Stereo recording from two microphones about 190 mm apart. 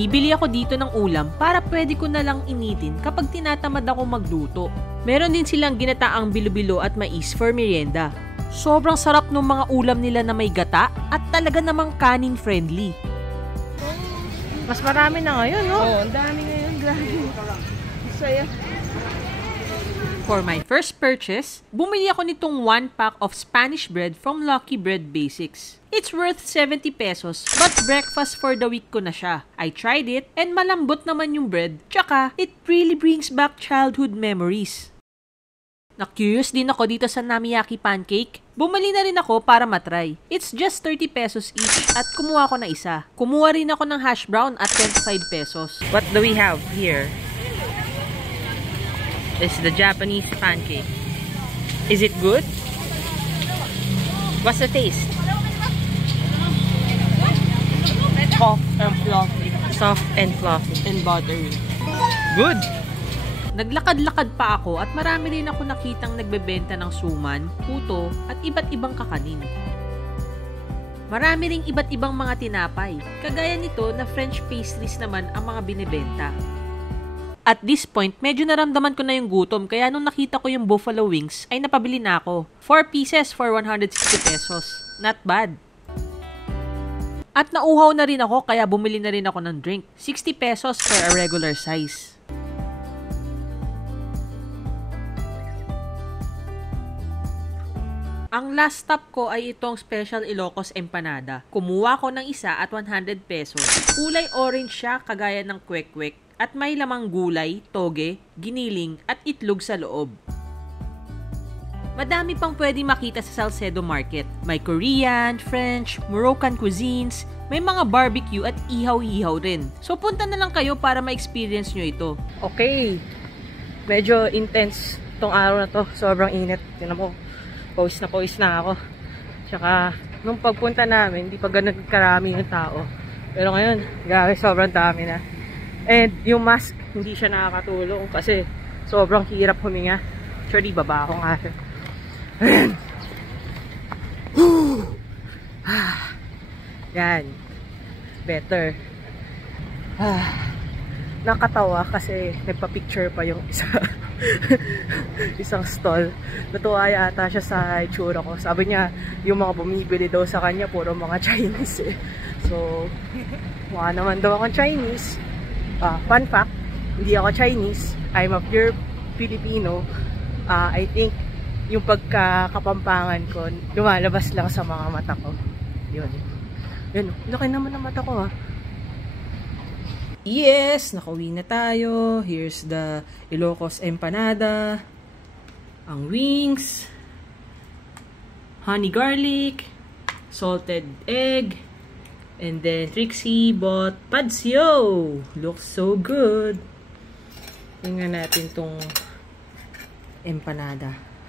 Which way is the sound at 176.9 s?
15° left (ahead or behind).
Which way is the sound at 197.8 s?
Centre (ahead or behind).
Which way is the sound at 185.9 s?
10° left (ahead or behind).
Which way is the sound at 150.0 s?
20° left (ahead or behind).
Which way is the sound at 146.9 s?
5° left (ahead or behind).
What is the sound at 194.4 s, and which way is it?
Speech, 5° left (ahead or behind).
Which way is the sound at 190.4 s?
5° left (ahead or behind).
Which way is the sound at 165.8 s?
15° left (ahead or behind).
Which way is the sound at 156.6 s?
10° left (ahead or behind).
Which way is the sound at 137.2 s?
30° left (ahead or behind).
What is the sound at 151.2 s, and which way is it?
Speech, 10° left (ahead or behind).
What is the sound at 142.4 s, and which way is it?
Speech, 15° left (ahead or behind).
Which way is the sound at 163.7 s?
10° left (ahead or behind).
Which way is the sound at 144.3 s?
25° left (ahead or behind).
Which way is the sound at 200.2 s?
10° left (ahead or behind).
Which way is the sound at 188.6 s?
10° left (ahead or behind).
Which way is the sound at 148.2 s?
10° left (ahead or behind).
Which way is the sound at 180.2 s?
15° left (ahead or behind).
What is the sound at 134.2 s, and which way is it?
Speech, 15° left (ahead or behind).